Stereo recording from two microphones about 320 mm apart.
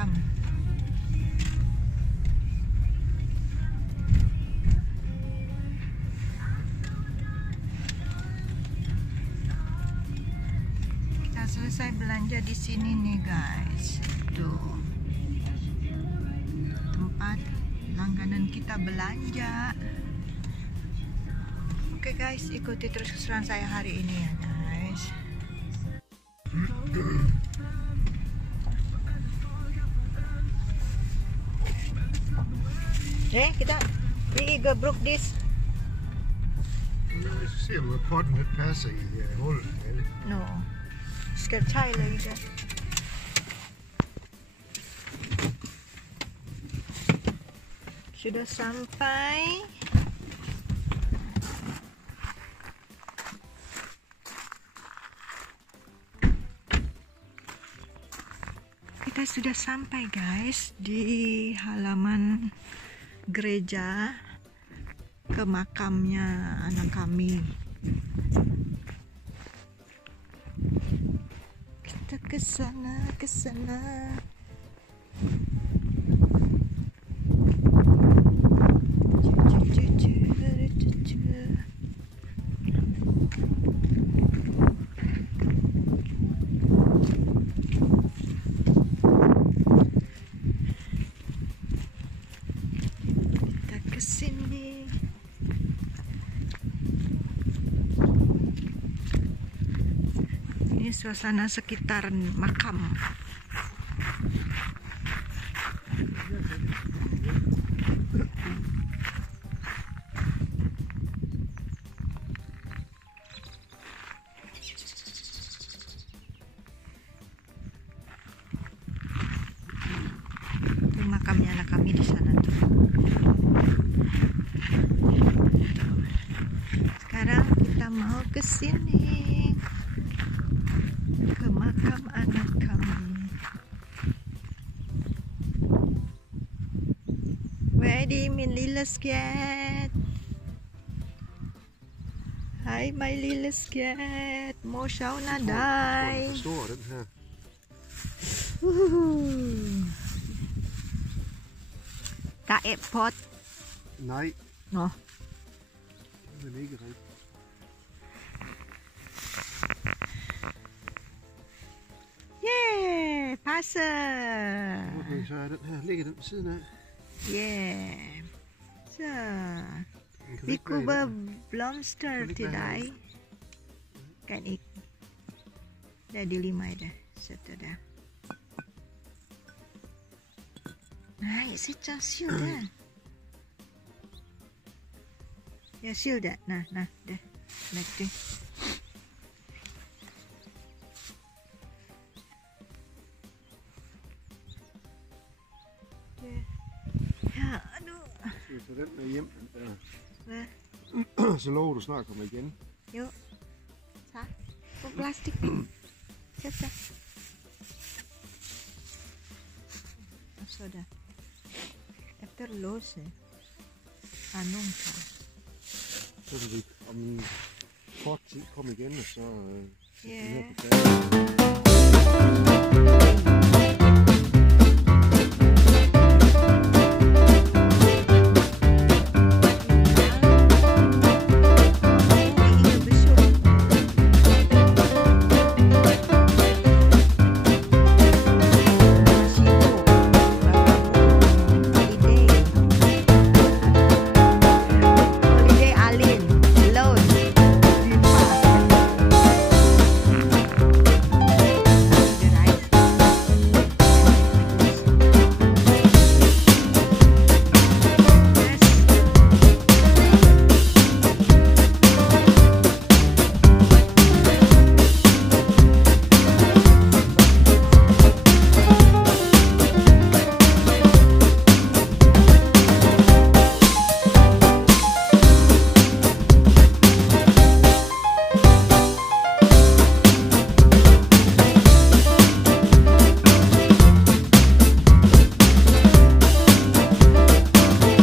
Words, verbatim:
Kita selesai belanja di sini nih guys. Tuh tempat langganan kita belanja. Oke guys, ikuti terus keseruan saya hari ini ya guys. Eh, kita pergi gebruk dis. Se om potten passer i hullet. Nå, skal tegle i det. Sudah sampai. Kita sudah sampai guys di halaman gereja ke makamnya anak kami. Kita ke sana, ke sana. Sini ini suasana sekitar makam. Itu makamnya anak kami di sana tuh. Sekarang kita mau ke sini, ke makam anak kami. Ready, min lilla skatt. Hej, my lilla skatt. Må savne deg. Står den her. Der er pot. Nej. Nå. Men ikke rigtigt. Yeah, passe. Okay, så er den her. Ligger den ved siden af. Yeah. Så. Vi køber blomster til dig. Kan ikke. Der de lige mig der. Sætter der. Nej, sætter syv der. Ya sil dah, nah, nah, dah, nanti. Ja, aduh. Så den med hjem, den der. Hvad? Så lover du snart kommer igen. Jo. Tak. På plastik. Sæt der. Og så der. Efter låse. Anunka. Så kan vi om kort tid komme igen, og så øh, yeah. Her på plads.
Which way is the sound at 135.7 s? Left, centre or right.
Right.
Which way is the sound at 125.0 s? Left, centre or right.
Right.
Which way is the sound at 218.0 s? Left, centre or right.
Right.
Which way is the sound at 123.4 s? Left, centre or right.
Left.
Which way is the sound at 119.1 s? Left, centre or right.
Centre.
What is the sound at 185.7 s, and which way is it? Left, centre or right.
Speech, centre.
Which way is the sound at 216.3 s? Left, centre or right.
Right.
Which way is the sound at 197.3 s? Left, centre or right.
Centre.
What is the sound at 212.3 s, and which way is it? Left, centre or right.
Speech, centre.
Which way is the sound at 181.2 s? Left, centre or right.
Centre.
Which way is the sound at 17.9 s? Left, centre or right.
Centre.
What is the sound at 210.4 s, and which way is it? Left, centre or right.
Music, centre.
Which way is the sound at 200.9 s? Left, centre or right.
Centre.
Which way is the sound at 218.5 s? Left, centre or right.
Right.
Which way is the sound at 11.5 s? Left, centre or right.
Centre.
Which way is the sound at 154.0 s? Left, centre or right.
Centre.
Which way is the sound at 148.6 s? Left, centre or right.
Centre.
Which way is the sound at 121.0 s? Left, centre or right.
Centre.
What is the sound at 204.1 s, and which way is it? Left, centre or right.
Speech, centre.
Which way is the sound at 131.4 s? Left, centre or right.
Centre.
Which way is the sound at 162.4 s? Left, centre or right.
Centre.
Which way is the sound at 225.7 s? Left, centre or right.
Centre.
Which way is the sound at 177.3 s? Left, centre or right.
Centre.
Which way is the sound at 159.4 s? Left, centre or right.
Right.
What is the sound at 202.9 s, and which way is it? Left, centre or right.
Speech, centre.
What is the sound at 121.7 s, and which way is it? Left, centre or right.
Speech, right.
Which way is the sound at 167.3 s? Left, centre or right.
Centre.